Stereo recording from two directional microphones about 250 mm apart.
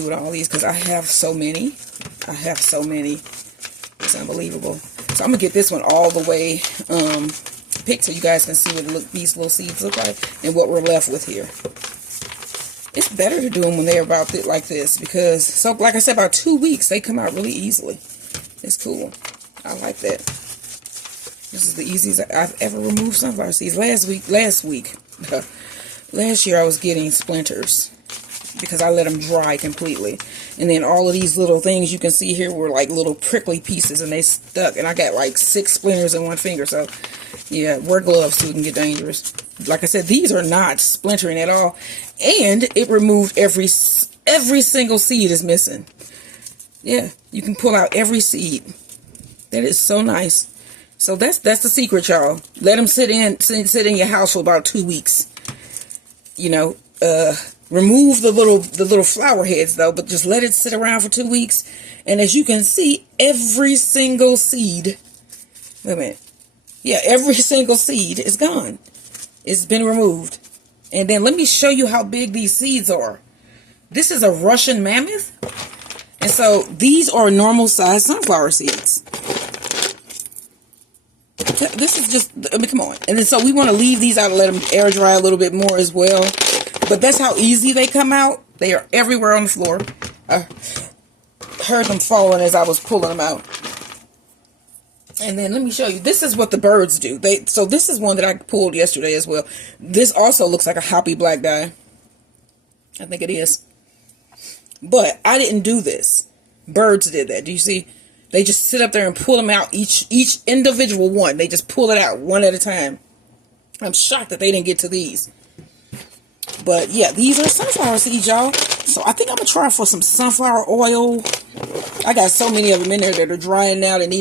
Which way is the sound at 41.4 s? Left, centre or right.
Right.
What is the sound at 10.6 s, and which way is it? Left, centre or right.
Speech, right.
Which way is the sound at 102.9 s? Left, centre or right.
Right.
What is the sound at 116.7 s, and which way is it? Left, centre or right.
Speech, right.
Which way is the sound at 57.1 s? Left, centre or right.
Right.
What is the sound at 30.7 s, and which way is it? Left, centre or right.
Speech, right.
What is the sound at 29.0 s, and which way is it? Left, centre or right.
Speech, right.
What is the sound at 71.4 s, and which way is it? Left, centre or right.
Speech, right.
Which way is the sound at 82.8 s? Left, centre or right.
Right.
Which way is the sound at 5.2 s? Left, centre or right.
Right.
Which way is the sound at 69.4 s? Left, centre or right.
Right.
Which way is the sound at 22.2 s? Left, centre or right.
Right.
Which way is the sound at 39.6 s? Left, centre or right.
Right.